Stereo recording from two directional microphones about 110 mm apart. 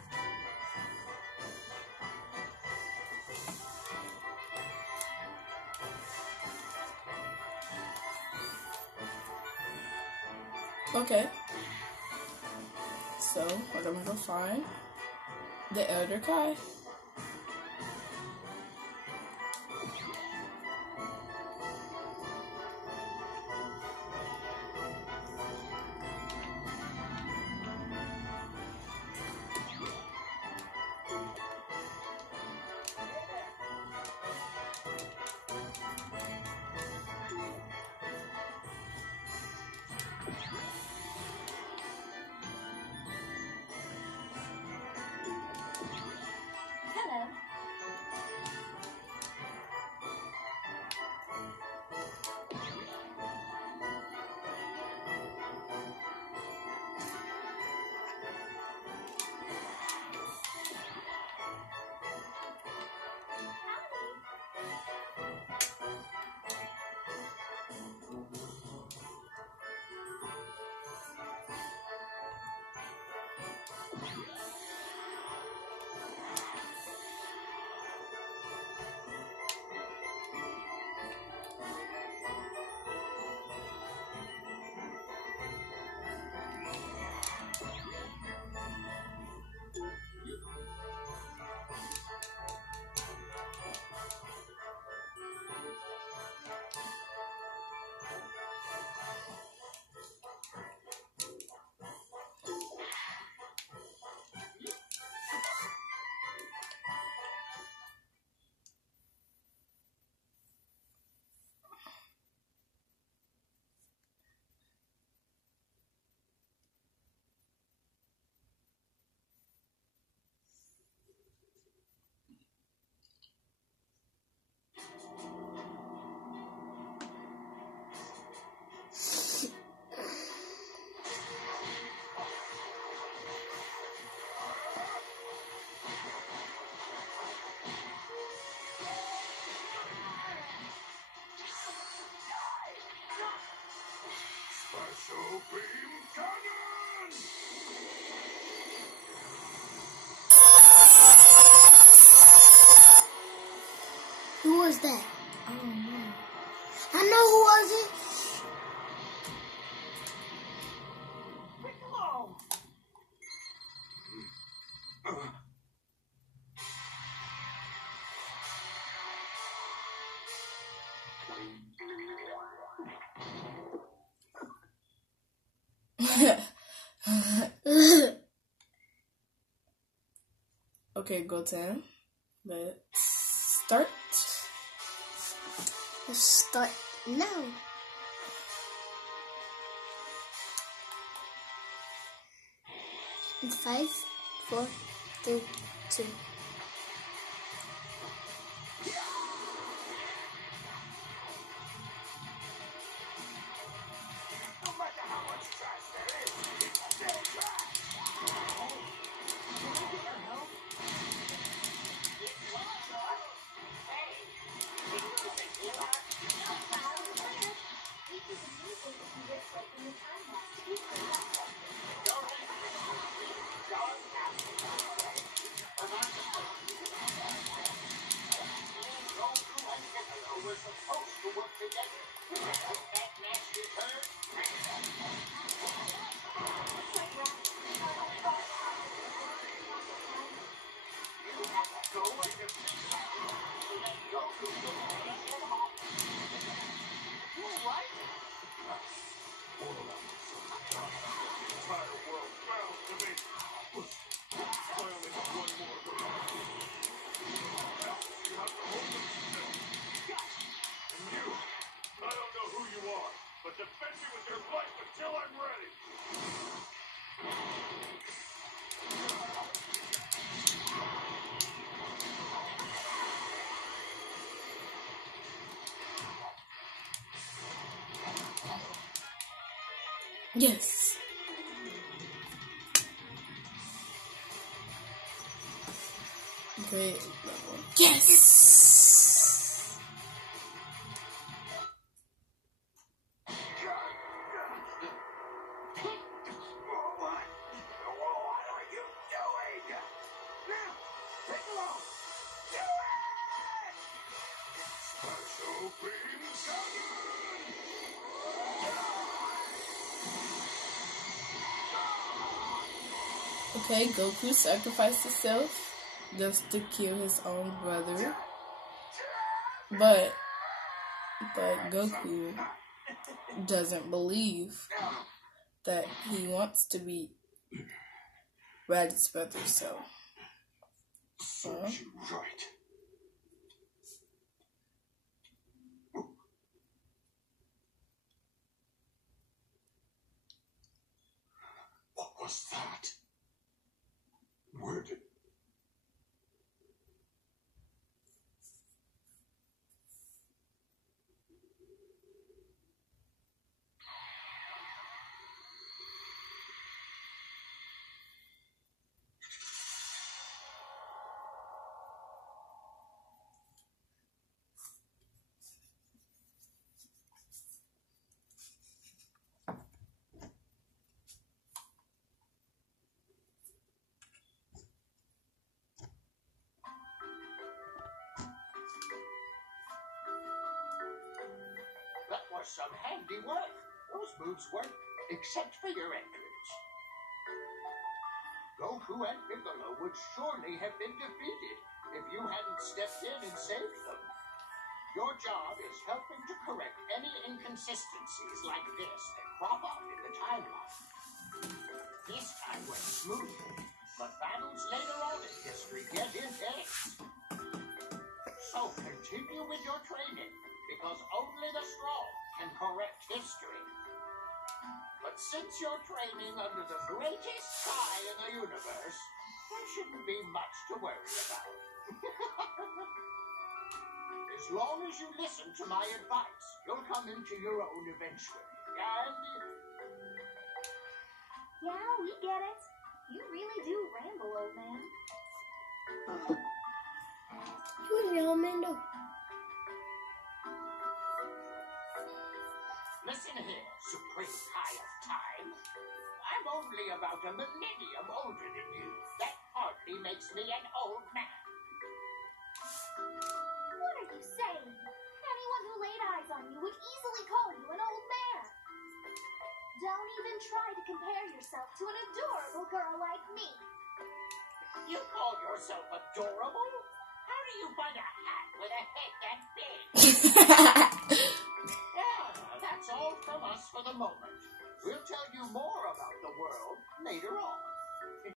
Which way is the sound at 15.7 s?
50° right (ahead or behind).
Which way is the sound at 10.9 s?
50° right (ahead or behind).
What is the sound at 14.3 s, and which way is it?
Music, 45° right (ahead or behind).